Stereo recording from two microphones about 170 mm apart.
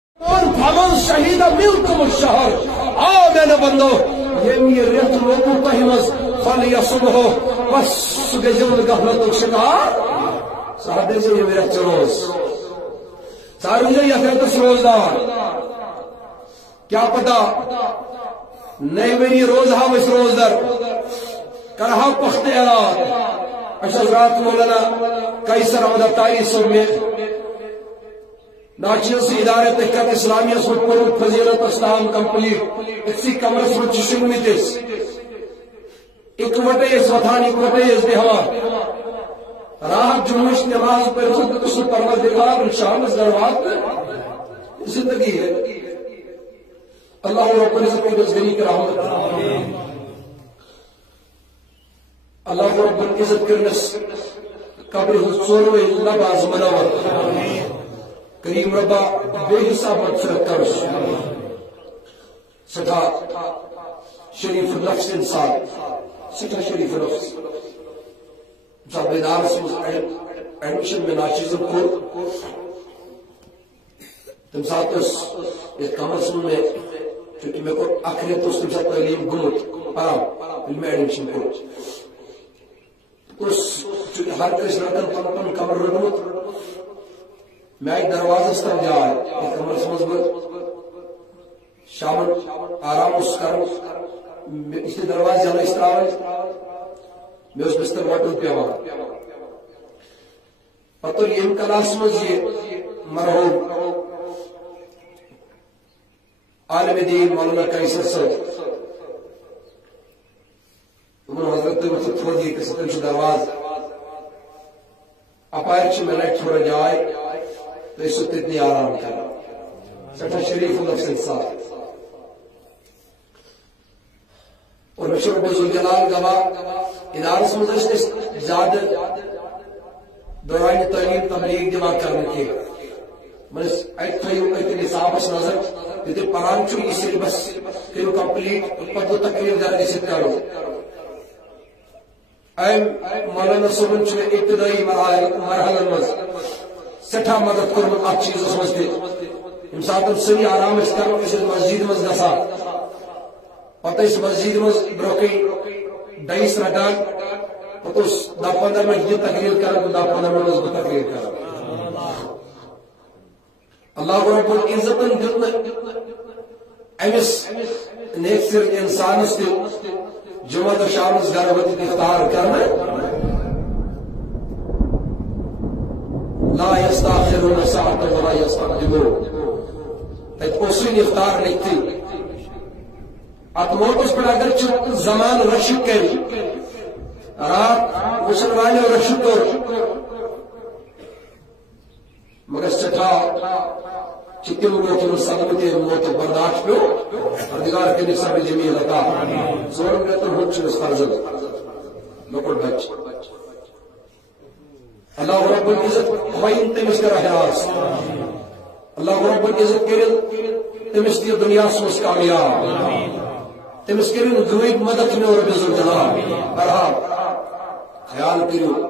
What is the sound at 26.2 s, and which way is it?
A man's voice, 35° left (ahead or behind).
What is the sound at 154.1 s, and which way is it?
A man's voice, 35° left (ahead or behind).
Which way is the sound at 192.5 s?
35° left (ahead or behind).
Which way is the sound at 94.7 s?
35° left (ahead or behind).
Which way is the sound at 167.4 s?
35° left (ahead or behind).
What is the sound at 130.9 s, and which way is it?
A man's voice, 35° left (ahead or behind).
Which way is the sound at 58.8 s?
35° left (ahead or behind).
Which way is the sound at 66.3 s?
35° left (ahead or behind).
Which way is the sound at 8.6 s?
35° left (ahead or behind).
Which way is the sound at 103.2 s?
35° left (ahead or behind).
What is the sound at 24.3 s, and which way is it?
A man's voice, 35° left (ahead or behind).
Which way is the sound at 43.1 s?
35° left (ahead or behind).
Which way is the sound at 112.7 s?
35° left (ahead or behind).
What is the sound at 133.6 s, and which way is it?
A man's voice, 35° left (ahead or behind).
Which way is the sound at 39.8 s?
35° left (ahead or behind).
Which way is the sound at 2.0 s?
35° left (ahead or behind).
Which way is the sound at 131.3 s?
35° left (ahead or behind).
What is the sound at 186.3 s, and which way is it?
A man's voice, 35° left (ahead or behind).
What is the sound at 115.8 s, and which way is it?
A man's voice, 35° left (ahead or behind).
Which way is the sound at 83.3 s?
35° left (ahead or behind).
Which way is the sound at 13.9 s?
35° left (ahead or behind).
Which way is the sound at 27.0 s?
35° left (ahead or behind).